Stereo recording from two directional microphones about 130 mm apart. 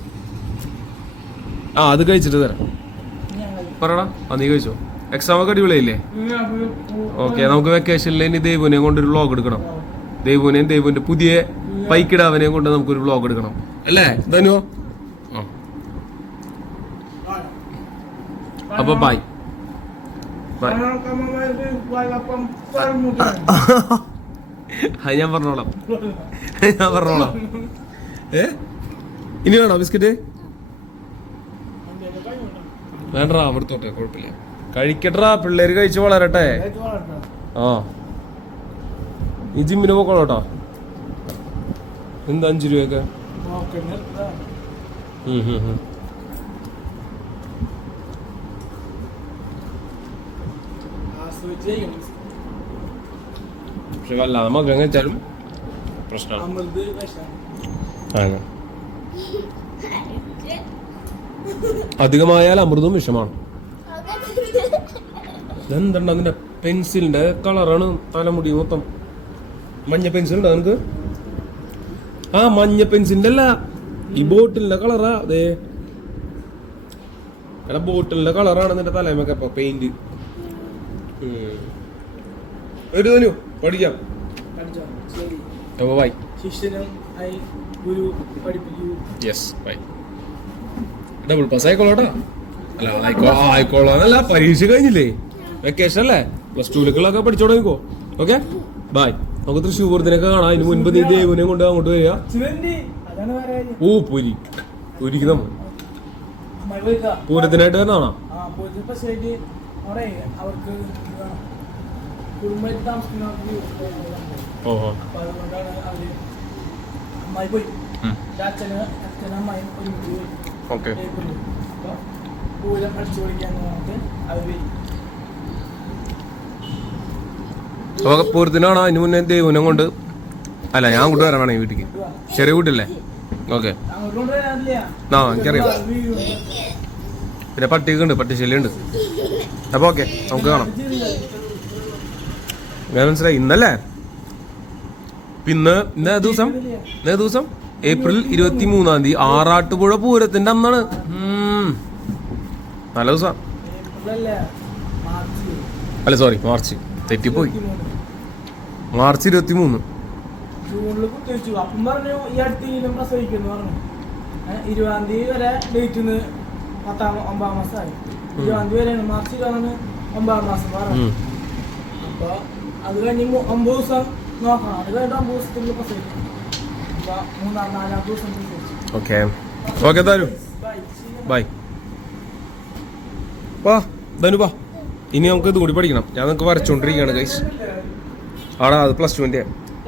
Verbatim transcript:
ആ അത് കഴിച്ചിട്ട് തരാം. പറടാ, ആ നീ കഴിച്ചോ. എക്സാം ഒക്കെ അടിപൊളിയായില്ലേ? ഓക്കെ, നമുക്ക് വെക്കേഷനിൽ ഇനി ദേവുവിനെ കൊണ്ടൊരു വ്ളോഗ് എടുക്കണം. ദേവുവിനെയും ദേവുവിന്റെ പുതിയ ബൈക്കിടാവനെയും കൊണ്ട് നമുക്കൊരു വ്ളോഗ് എടുക്കണം അല്ലേ ധനു? അപ്പൊ ബൈ ബൈ. ഞാൻ പറഞ്ഞോളാം ഞാൻ പറഞ്ഞോളാം ഏ ഇനി വേണോ ബിസ്ക്കറ്റ്? വേണ്ട, അവിടുത്തോട്ടെ, കുഴപ്പമില്ല. കഴിക്കട്ടാ, പിള്ളേര് കഴിച്ചു വളരട്ടെ. ആ ഈ ജിമ്മിന് പോക്കോളൂട്ടോ. എന്താ അഞ്ചു രൂപയൊക്കെ? പക്ഷെ വല്ലാതെ മകൻ കഴിച്ചാലും പ്രശ്നമാണ്. അധികമായാൽ അമൃതവും വിഷമാണ്. ഇതെന്തണ്ട അതിന്റെ പെൻസിലിന്റെ കളറാണ്. തലമുടി മൊത്തം മഞ്ഞ പെൻസിൽ ഉണ്ടോ നിനക്ക്? ആ മഞ്ഞ പെൻസിലിന്റെ അല്ല, ഈ ബോട്ടിലിന്റെ കളറാ. അതെ, എടാ ബോട്ടിലിന്റെ കളറാണ് നിന്റെ തലമൊക്കെ ഇപ്പൊ പെയിന്റ്. ഒരു തനു പഠിക്കാം. By. Yes by. Double pass ആയിക്കോളൂട്ടാ. അല്ല ആയിക്കോ ആയിക്കോളാന്നല്ല, പരീക്ഷ കഴിഞ്ഞില്ലേ, വെക്കേഷൻ അല്ലേ, പ്ലസ് ടുവിലേക്കുള്ളൊക്കെ പഠിച്ചു തുടങ്ങിക്കോ. Okay bye. നമുക്ക് തൃശ്ശൂർ പൂരത്തിനൊക്കെ കാണാം. അതിന് മുൻപ് നീ ദേവുനെ കൊണ്ട് അങ്ങോട്ട് വരിക. ഓ പൊരി പൊരിക്ക് നമ്മൾ പൂരത്തിനായിട്ട് വരുന്നതാണോ? ഓഹോ ഓക്കെ. അപ്പൊ പൂരത്തിനാണോ? അതിന് മുന്നേ ദേവുനെ കൊണ്ട് അല്ല ഞാൻ കൊണ്ട് വരാനാണ് ഈ വീട്ടിക്ക്. ചെറിയ വീട്ടില്ലേ? ഓക്കെ ആ എനിക്കറിയാം. പിന്നെ പട്ടിയൊക്കെ ഉണ്ട്, പട്ടിശല്യുണ്ട്. അപ്പൊ ഓക്കെ നമുക്ക് കാണാം. ഞാൻ മനസ്സിലായി. ഇന്നല്ലേ പിന്നെ ഇന്നേ ദിവസം ഇന്നേ ദിവസം ഏപ്രിൽ ഇരുപത്തി മൂന്നാം തീയതി ആറാട്ടുപുഴ പൂരത്തിന്റെ അന്നാണ്. നല്ല ദിവസം അല്ല, സോറി മാർച്ച്, തെറ്റിപ്പോയി. മാർച്ച് ഇരുപത്തി മൂന്ന്. ഇരുപതാം തീയതി വരെ ഡേറ്റ് പത്താം ഒമ്പതാം മാസമായി. ഇരുപതാം തീയതി വരെയാണ് മാർച്ച് ഇരുപതാണ് ഒമ്പതാം മാസം പറഞ്ഞു. അപ്പൊ അത് കഴിഞ്ഞ് ഒമ്പത് ദിവസം നോക്കണം. അത് കഴിഞ്ഞിട്ട് ഒമ്പത് ദിവസത്തിൽ പ്രസവിക്കും. അപ്പൊ മൂന്നാം നാലാം ദിവസം പ്രസവിച്ചു. Okay okay Dhanu by. വാ ധനു വാ. ഇനി നമുക്ക് ഇത് കൂടി പഠിക്കണം. ഞാൻ നിങ്ങൾക്ക് വരച്ചോണ്ടിരിക്കുകയാണ് ഗൈസ്. ആടാ അത് പ്ലസ് ടുവിന്റെ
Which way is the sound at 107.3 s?
45° right (ahead or behind).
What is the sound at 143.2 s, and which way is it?
A man's voice, 20° left (ahead or behind).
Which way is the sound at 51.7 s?
90° right.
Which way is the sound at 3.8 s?
10° left (ahead or behind).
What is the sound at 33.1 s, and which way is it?
A man's voice, 80° left.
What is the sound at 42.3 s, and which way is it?
A man's voice, 60° right (ahead or behind).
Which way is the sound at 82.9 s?
90° right.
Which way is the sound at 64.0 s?
30° left (ahead or behind).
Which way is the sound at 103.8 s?
40° right (ahead or behind).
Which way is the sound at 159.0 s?
25° left (ahead or behind).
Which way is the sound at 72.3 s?
65° right (ahead or behind).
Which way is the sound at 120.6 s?
25° left (ahead or behind).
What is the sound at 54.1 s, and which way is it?
A man's voice, 60° right (ahead or behind).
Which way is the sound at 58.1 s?
65° right (ahead or behind).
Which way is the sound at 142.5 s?
45° left (ahead or behind).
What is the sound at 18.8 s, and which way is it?
Speech, 35° left (ahead or behind).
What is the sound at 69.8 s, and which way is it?
A man's voice, 90° right.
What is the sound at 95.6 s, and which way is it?
Speech, 90° right.